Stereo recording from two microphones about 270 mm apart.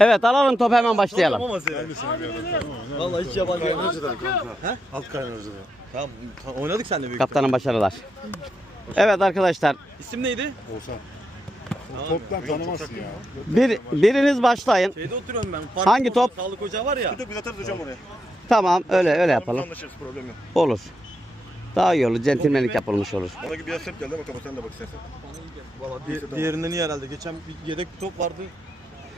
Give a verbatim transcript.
Evet alalım topu hemen başlayalım. Vallahi hiç yabancı kaynarcı da. He? Alt kaynarcı da. Tamam oynadık seninle büyük. Kaptanın başarılar. Evet arkadaşlar. İsim neydi? Oğuzhan. Toptan tanımazsın ya. Bir, biriniz başlayın. Şeyde oturuyorum ben. Park hangi top? Sağlık ocağı var ya. Bir de biz atarız hocam oraya. Tamam öyle öyle yapalım. Problem yok. Olur. Daha iyi olur. Centilmenlik yapılmış olur. Bana gibi biraz sert geldi ama sen de bak istersen. Valla di diğerinden iyi herhalde. Geçen bir yedek bir top vardı.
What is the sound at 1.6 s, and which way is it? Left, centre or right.
Speech, left.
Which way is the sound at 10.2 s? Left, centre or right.
Right.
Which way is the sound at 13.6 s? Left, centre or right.
Centre.